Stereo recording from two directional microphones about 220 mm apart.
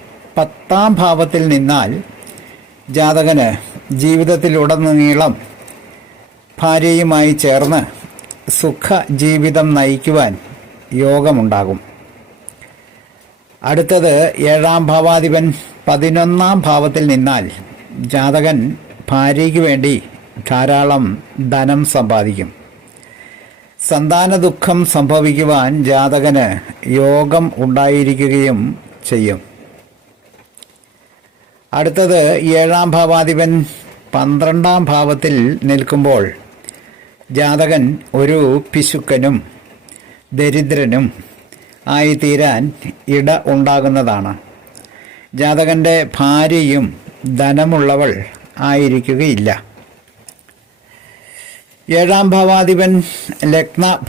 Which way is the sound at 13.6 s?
25° right (ahead or behind).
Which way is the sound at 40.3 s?
35° right (ahead or behind).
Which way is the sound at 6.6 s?
20° right (ahead or behind).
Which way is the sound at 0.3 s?
20° right (ahead or behind).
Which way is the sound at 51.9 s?
25° right (ahead or behind).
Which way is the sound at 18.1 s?
20° right (ahead or behind).